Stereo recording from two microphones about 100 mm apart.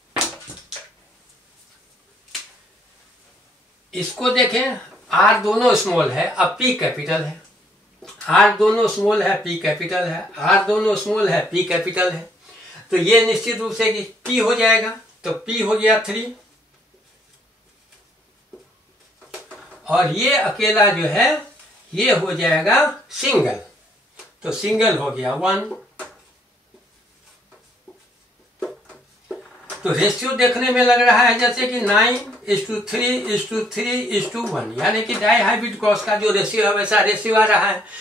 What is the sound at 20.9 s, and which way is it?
Speech, 15° left (ahead or behind).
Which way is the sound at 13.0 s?
Centre (ahead or behind).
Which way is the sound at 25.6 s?
10° left (ahead or behind).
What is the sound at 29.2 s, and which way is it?
Speech, 5° right (ahead or behind).